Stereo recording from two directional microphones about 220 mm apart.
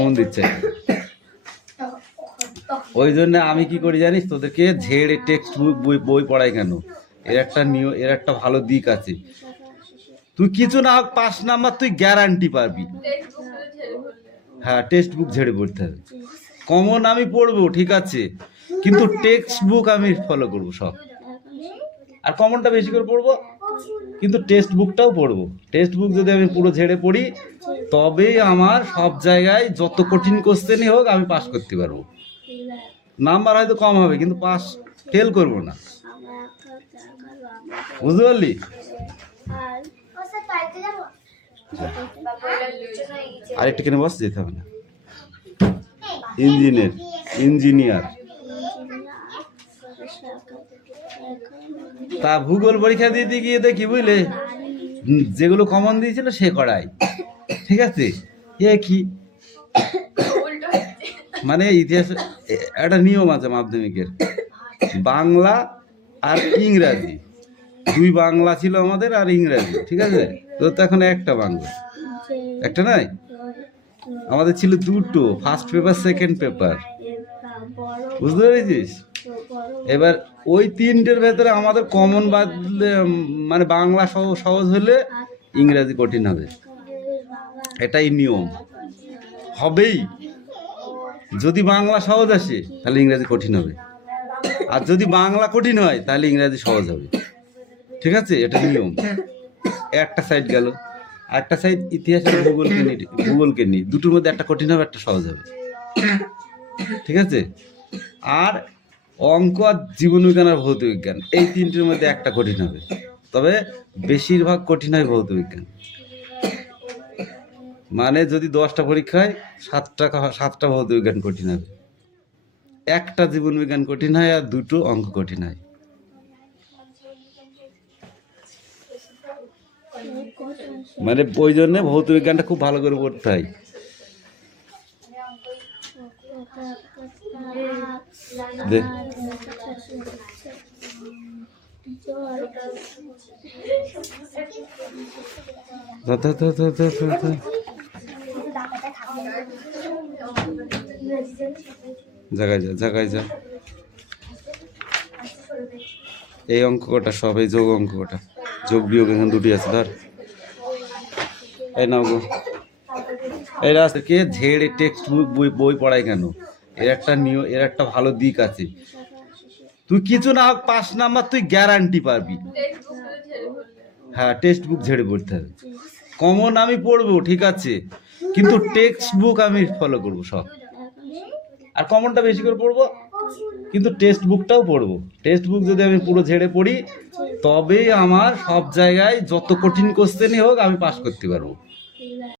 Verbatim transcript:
Phone দিচ্ছে, ওই জন্য আমি কি করি জানিস, তোদেরকে ঝেড়ে টেক্সট বুক বই বই পড়াই কেন, এর একটা নিয়ম, এর একটা ভালো দিক আছে। তুই কিছু না হোক পাঁচ নাম্বার তুই গ্যারান্টি পাবি। হ্যাঁ, টেক্সট বুক ঝেড়ে পড়তে হবে। কমন আমি পড়বো ঠিক আছে, কিন্তু টেক্সট বুক আমি ফলো করবো সব, আর কমনটা বেশি করে পড়বো, কিন্তু টেক্সট বুকটাও পড়বো। টেক্সট বুক যদি আমি পুরো ঝেড়ে পড়ি তবেই আমার সব জায়গায় যত কঠিন কোশ্চেনই হোক আমি পাস করতে পারবো। নাম্বার হয়তো কম হবে কিন্তু পাস ফেল করবো না, বুঝতে পারলি? আর একটু কেন বস, যেতে হবে না। ইঞ্জিনিয়ার ইঞ্জিনিয়ার তা ভূগোল পরীক্ষা দিতে গিয়ে দেখি বুঝলে, যেগুলো কমন দিয়েছিল সে করাই, ঠিক আছে? এ কি মানে ইতিহাস একটা নিয়ম আছে মাধ্যমিকের, বাংলা আর ইংরাজি, দুই বাংলা ছিল আমাদের আর ইংরাজি, ঠিক আছে? তোর তো এখন একটা বাংলা, একটা নাই, আমাদের ছিল দুটো, ফার্স্ট পেপার সেকেন্ড পেপার, বুঝতে পেরেছিস? এবার ওই তিনটের ভেতরে আমাদের কমন বাদলে মানে বাংলা সহজ হলে ইংরাজি কঠিন হবে, এটাই নিয়ম, হবেই। যদি বাংলা সহজ আসে তাহলে ইংরাজি কঠিন হবে, আর যদি বাংলা কঠিন হয় তাহলে ইংরাজি সহজ হবে, ঠিক আছে? এটা নিয়ম। একটা সাইড গেল, একটা সাইড ইতিহাস আর ভূগোলকে নিয়ে ভূগোলকে নিয়ে দুটোর মধ্যে একটা কঠিন হবে, একটা সহজ হবে, ঠিক আছে? আর অঙ্ক আর জীবনবিজ্ঞান আর ভৌত বিজ্ঞান এই তিনটির মধ্যে একটা কঠিন হবে, তবে বেশিরভাগ কঠিন হয় ভৌত বিজ্ঞান। মানে যদি দশটা পরীক্ষায় সাতটা সাতটা ভৌত বিজ্ঞান কঠিন হবে, একটা জীবনবিজ্ঞান কঠিন হয় আর দুটো অঙ্ক কঠিন হয়। মানে ওই জন্য ভৌত বিজ্ঞানটা খুব ভালো করে পড়তে হয়। দেখ জায়গায় যা জায়গায় যা এই অঙ্ক কটা সব, এই যোগ অঙ্ক কটা, যোগ বিয়োগ এখানে দুটি আছে, ধর এই নাও গো। এই রাস্তাকে ঝেড়ে টেক্সট বুক বই বই পড়াই কেন, এর একটা নিয়ম, এর একটা ভালো দিক আছে। তুই কিছু না হোক পাঁচ নাম্বার তুই গ্যারান্টি পাবি। হ্যাঁ, টেক্সট বুক ঝেড়ে পড়তে হবে। কমন আমি পড়বো ঠিক আছে, কিন্তু টেক্সট বুক আমি ফলো করবো সব, আর কমনটা বেশি করে পড়বো, কিন্তু টেক্সট বুকটাও পড়বো। টেক্সট বুক যদি আমি পুরো ঝেড়ে পড়ি তবেই আমার সব জায়গায় যত কঠিন কোশ্চেনই হোক আমি পাস করতে পারবো।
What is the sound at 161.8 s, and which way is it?
Speech, 30° left (ahead or behind).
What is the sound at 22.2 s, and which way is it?
A man's voice, 50° left (ahead or behind).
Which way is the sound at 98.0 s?
50° left (ahead or behind).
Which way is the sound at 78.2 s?
55° left (ahead or behind).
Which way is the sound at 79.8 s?
55° left (ahead or behind).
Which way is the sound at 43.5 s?
25° left (ahead or behind).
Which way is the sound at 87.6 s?
50° left (ahead or behind).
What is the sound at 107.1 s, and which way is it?
A man's voice, 50° left (ahead or behind).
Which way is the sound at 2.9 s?
55° left (ahead or behind).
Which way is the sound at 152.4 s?
45° left (ahead or behind).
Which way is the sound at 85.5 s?
55° left (ahead or behind).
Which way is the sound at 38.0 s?
55° left (ahead or behind).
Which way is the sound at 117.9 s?
50° left (ahead or behind).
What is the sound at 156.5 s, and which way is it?
Speech, 45° left (ahead or behind).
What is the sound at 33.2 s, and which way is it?
A man's voice, 55° left (ahead or behind).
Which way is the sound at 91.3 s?
55° left (ahead or behind).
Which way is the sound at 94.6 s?
55° left (ahead or behind).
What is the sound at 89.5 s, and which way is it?
Speech, 50° left (ahead or behind).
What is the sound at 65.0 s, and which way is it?
Speech, 55° left (ahead or behind).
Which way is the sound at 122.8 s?
50° left (ahead or behind).